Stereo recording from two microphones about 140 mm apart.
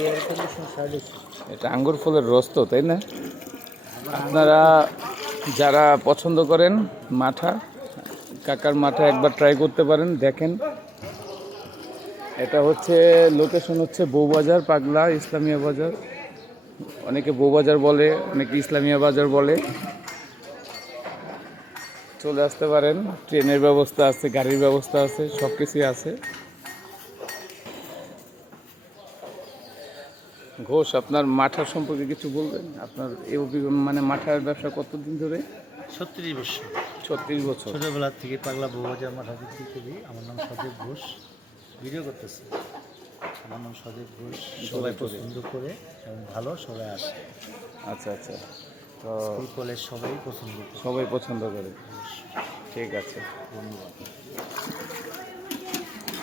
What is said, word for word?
এটা আঙ্গুর ফলের রস তো, তাই না? আপনারা যারা পছন্দ করেন মাঠা, কাকার মাঠা একবার ট্রাই করতে পারেন। দেখেন, এটা হচ্ছে লোকেশন হচ্ছে বউবাজার, পাগলা ইসলামিয়া বাজার। অনেকে বউবাজার বলে, অনেকে ইসলামিয়া বাজার বলে। চলে আসতে পারেন, ট্রেনের ব্যবস্থা আছে, গাড়ির ব্যবস্থা আছে, সব কিছুই আছে। ঘোষ, আপনার মাঠার সম্পর্কে কিছু বলবেন? আপনার এই মানে মাঠার ব্যবসা কতদিন ধরে? ছত্রিশ বছর। ছত্রিশ বছর ছোটবেলা থেকে পাগলা বউবাজার মাঠা বিক্রি করি। আমার নাম সদেব ঘোষ। ভিডিও করতেছে। আমার নাম সদেব ঘোষ। সবাই পছন্দ করে এবং ভালো সবাই আসে। আচ্ছা আচ্ছা, তো স্কুল কলেজ সবাই পছন্দ করে, সবাই পছন্দ করে। ঠিক আছে, ধন্যবাদ।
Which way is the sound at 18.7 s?
20° right (ahead or behind).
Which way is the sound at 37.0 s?
15° right (ahead or behind).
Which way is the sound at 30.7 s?
5° right (ahead or behind).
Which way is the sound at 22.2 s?
20° right (ahead or behind).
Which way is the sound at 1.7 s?
20° right (ahead or behind).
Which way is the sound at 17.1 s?
15° right (ahead or behind).